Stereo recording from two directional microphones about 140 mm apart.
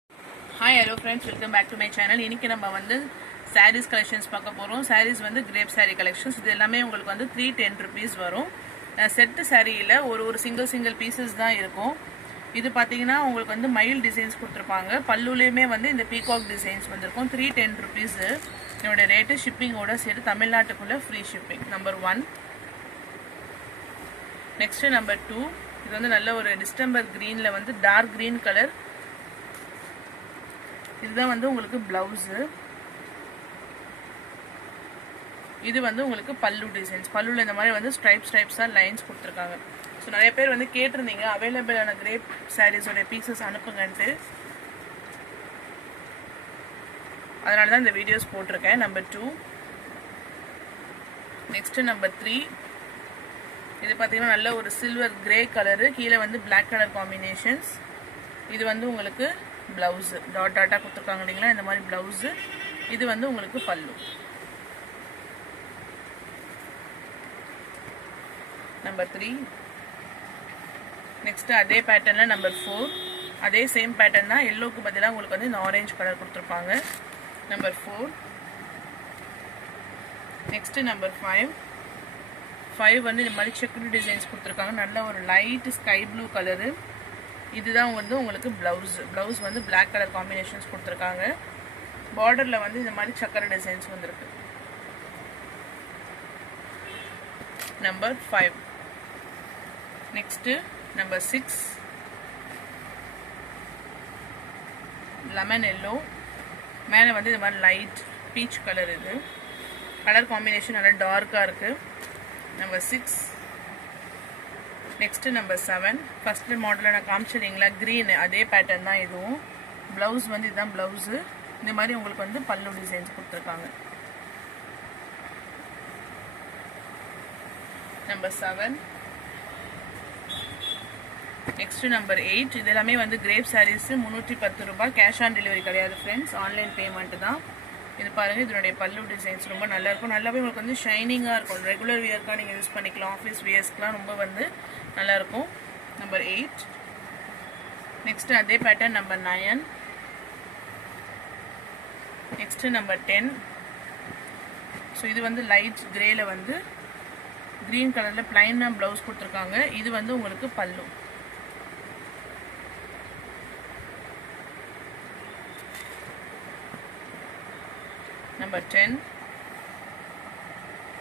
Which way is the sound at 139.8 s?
Centre (ahead or behind).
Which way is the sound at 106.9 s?
5° left (ahead or behind).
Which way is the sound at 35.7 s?
5° right (ahead or behind).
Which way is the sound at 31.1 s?
20° right (ahead or behind).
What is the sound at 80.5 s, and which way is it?
Speech, centre (ahead or behind).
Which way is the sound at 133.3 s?
45° left (ahead or behind).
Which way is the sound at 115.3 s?
15° left (ahead or behind).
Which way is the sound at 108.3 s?
55° left (ahead or behind).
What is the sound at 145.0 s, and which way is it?
Speech, centre (ahead or behind).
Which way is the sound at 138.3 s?
40° left (ahead or behind).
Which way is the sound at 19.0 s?
40° left (ahead or behind).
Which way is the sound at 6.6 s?
10° left (ahead or behind).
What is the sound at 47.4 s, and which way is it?
Speech, centre (ahead or behind).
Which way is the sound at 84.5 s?
15° right (ahead or behind).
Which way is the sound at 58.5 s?
5° right (ahead or behind).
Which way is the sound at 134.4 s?
Centre (ahead or behind).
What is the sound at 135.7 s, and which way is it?
Speech, 20° left (ahead or behind).